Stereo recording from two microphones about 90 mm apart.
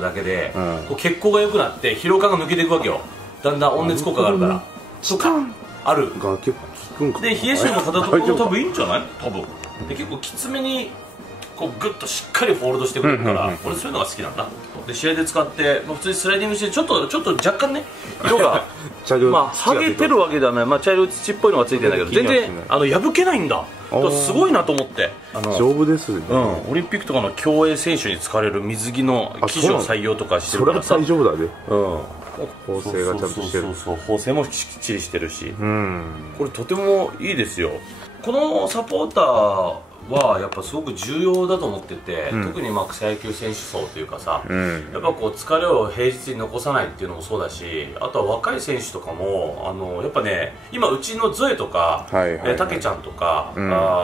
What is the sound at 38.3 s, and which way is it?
Speech, centre (ahead or behind).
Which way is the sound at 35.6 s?
30° right (ahead or behind).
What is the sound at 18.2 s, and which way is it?
Speech, 5° right (ahead or behind).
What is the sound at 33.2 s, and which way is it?
Speech, 20° right (ahead or behind).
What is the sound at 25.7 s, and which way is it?
Speech, 15° right (ahead or behind).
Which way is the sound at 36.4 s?
20° right (ahead or behind).